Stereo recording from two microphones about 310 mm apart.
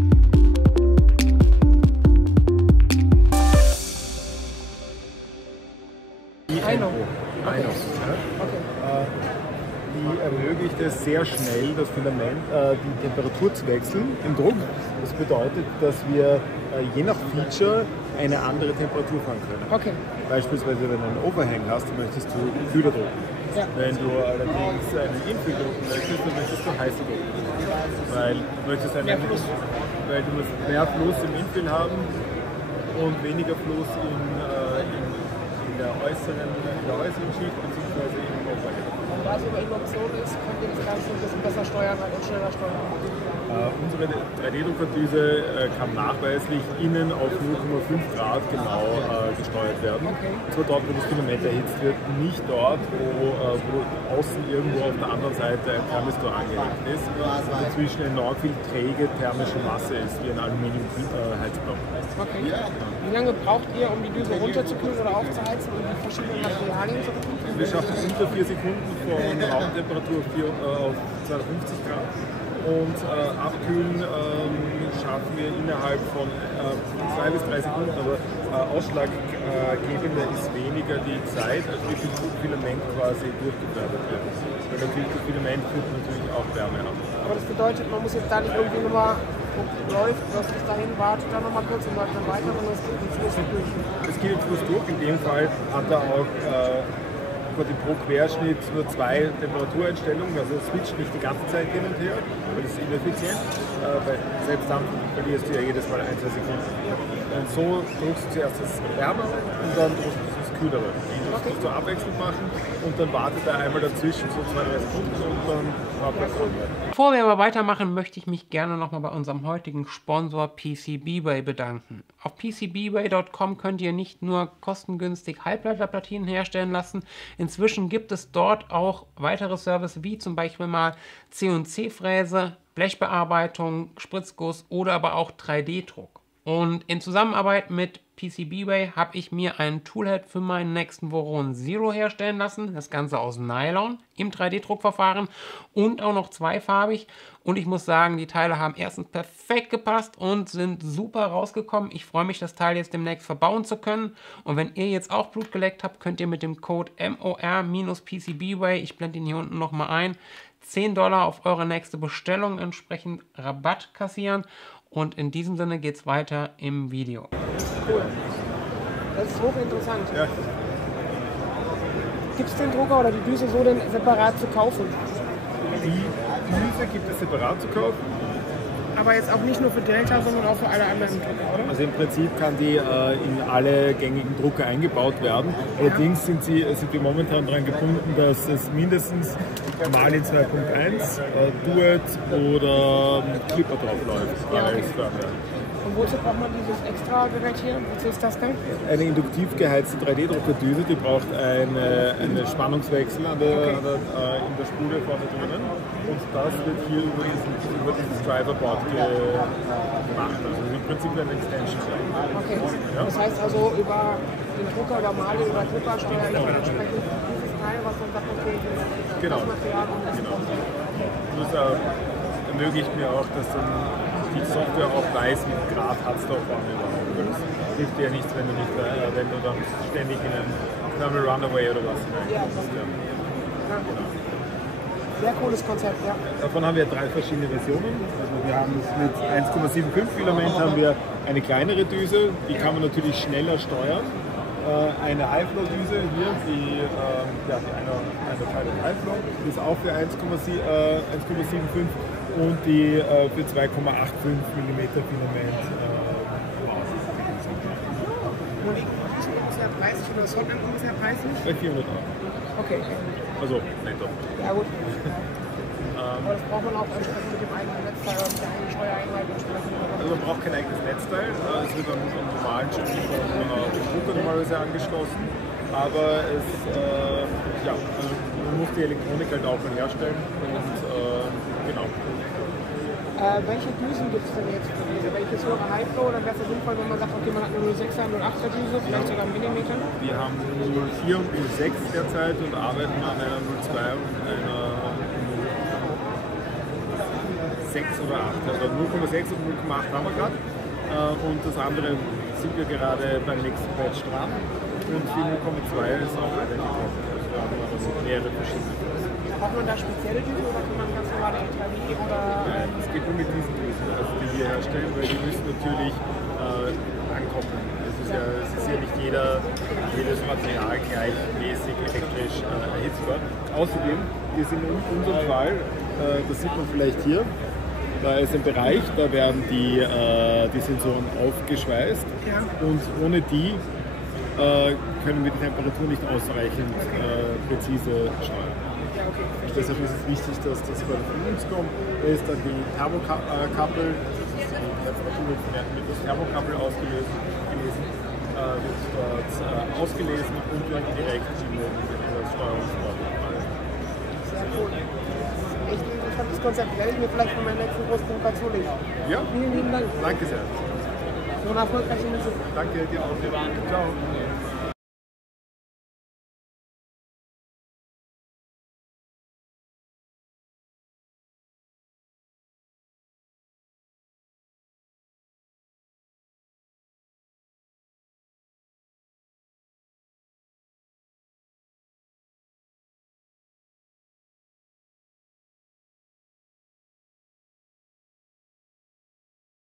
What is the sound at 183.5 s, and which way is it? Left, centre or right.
Speech, centre.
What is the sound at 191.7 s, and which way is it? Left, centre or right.
Mantra, left.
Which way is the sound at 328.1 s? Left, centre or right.
Left.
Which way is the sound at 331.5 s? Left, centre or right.
Left.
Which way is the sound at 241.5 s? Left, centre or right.
Centre.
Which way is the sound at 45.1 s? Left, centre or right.
Centre.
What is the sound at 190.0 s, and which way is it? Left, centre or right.
Speech, left.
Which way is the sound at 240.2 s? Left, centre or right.
Centre.